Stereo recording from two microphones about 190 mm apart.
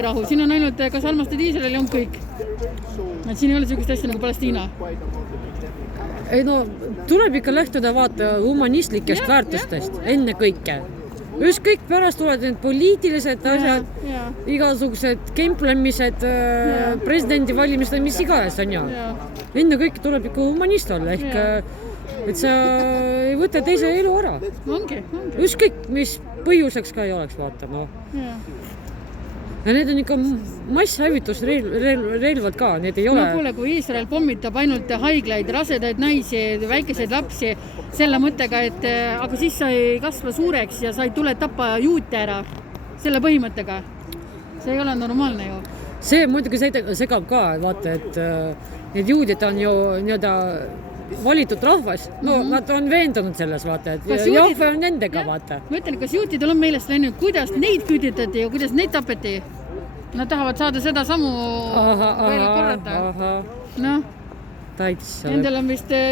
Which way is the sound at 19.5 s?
70° right (ahead or behind).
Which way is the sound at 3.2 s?
25° right (ahead or behind).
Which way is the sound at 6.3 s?
75° right (ahead or behind).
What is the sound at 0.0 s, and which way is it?
Speech, 25° right (ahead or behind).